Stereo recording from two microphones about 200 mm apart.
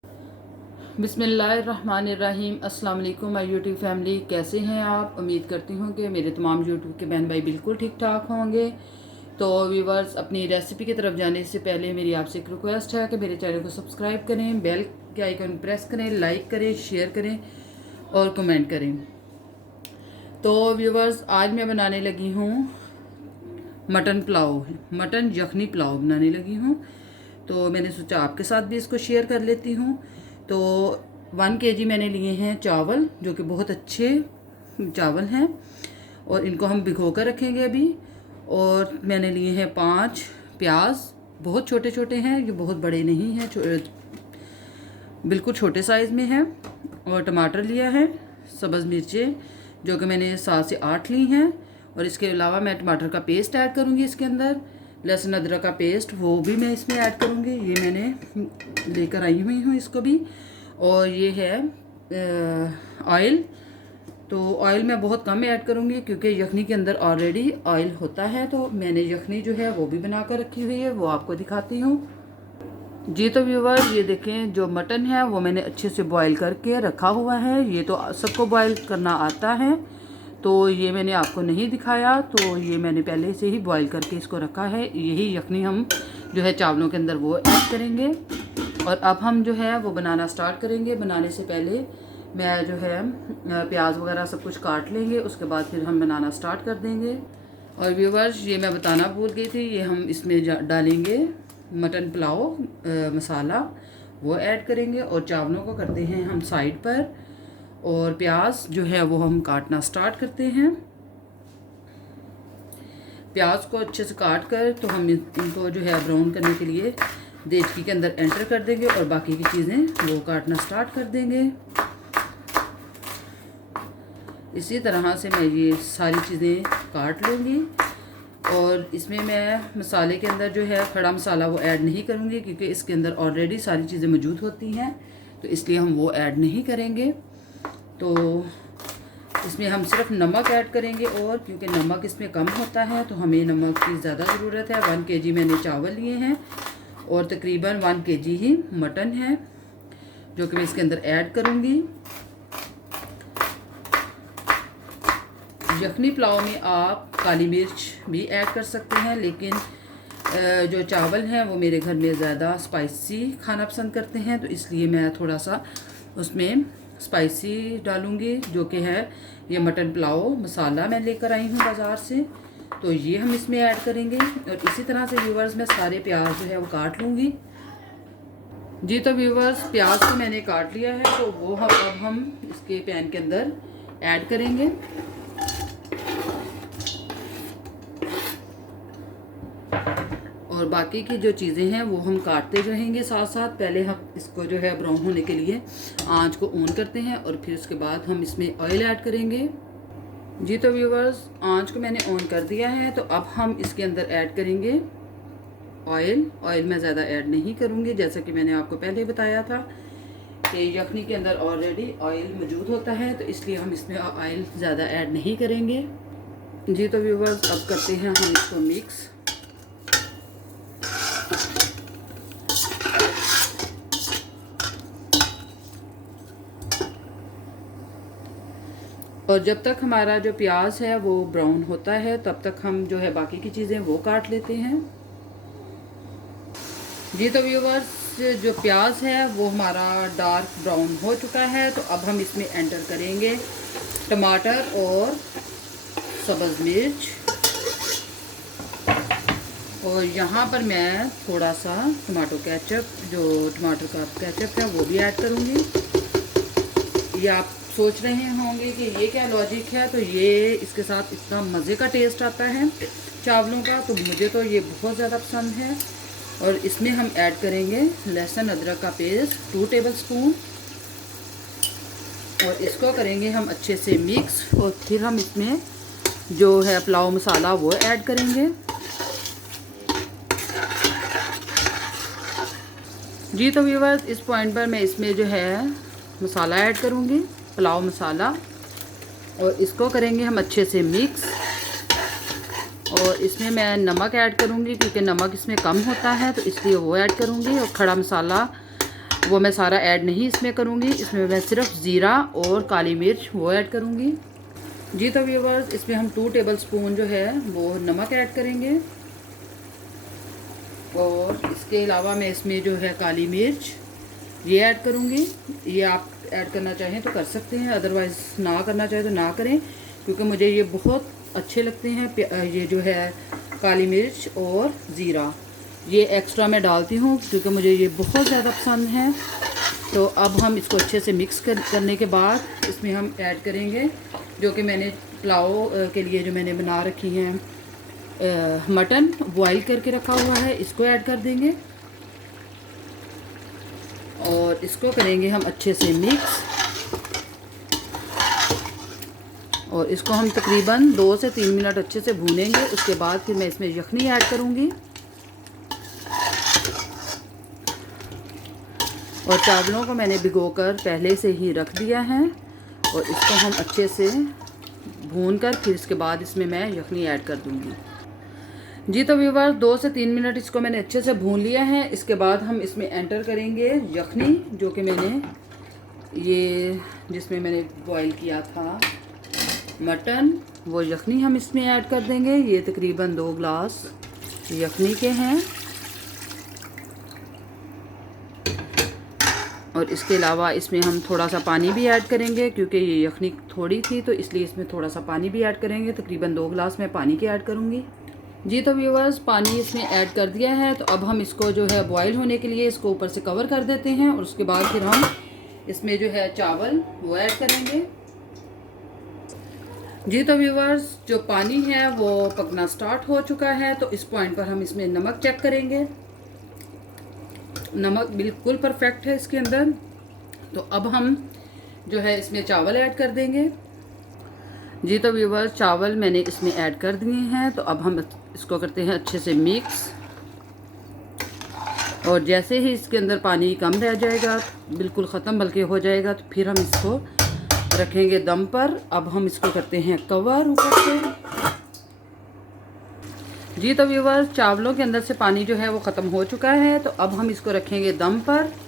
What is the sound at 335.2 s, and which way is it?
Speech, 50° left (ahead or behind).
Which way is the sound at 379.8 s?
35° left (ahead or behind).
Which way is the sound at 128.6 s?
60° left (ahead or behind).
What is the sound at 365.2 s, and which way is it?
Speech, 5° left (ahead or behind).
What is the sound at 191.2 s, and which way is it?
A woman's voice, 55° left (ahead or behind).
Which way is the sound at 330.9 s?
35° left (ahead or behind).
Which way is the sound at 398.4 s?
30° left (ahead or behind).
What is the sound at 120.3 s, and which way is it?
Speech, 60° left (ahead or behind).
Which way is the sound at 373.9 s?
40° left (ahead or behind).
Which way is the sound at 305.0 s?
40° left (ahead or behind).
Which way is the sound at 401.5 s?
25° left (ahead or behind).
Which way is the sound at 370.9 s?
20° right (ahead or behind).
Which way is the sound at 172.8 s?
60° left (ahead or behind).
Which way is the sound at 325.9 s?
30° left (ahead or behind).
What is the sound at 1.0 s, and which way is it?
A woman's voice, 25° left (ahead or behind).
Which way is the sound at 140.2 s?
60° left (ahead or behind).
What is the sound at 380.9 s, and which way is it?
Speech, 25° right (ahead or behind).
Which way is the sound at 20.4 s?
35° left (ahead or behind).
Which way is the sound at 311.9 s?
55° left (ahead or behind).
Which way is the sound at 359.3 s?
10° left (ahead or behind).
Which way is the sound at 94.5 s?
10° left (ahead or behind).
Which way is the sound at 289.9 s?
Centre (ahead or behind).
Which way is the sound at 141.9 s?
60° left (ahead or behind).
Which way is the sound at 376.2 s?
15° right (ahead or behind).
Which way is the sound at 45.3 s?
60° left (ahead or behind).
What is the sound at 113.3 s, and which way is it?
Speech, 55° left (ahead or behind).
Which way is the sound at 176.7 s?
60° left (ahead or behind).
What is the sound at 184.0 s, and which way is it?
A woman's voice, 40° left (ahead or behind).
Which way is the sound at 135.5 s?
60° left (ahead or behind).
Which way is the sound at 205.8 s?
50° left (ahead or behind).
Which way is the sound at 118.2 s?
60° left (ahead or behind).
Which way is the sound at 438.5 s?
15° left (ahead or behind).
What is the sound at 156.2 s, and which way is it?
Speech, 60° left (ahead or behind).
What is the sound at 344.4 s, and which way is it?
Speech, 40° left (ahead or behind).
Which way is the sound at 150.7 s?
55° left (ahead or behind).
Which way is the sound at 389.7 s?
Centre (ahead or behind).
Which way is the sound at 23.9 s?
60° left (ahead or behind).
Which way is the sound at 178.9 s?
45° left (ahead or behind).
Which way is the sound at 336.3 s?
35° left (ahead or behind).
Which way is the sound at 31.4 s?
40° left (ahead or behind).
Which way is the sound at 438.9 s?
30° left (ahead or behind).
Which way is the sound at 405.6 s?
40° left (ahead or behind).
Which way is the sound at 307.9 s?
55° left (ahead or behind).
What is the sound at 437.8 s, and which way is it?
Speech, 10° right (ahead or behind).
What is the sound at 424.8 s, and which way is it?
Speech, 10° left (ahead or behind).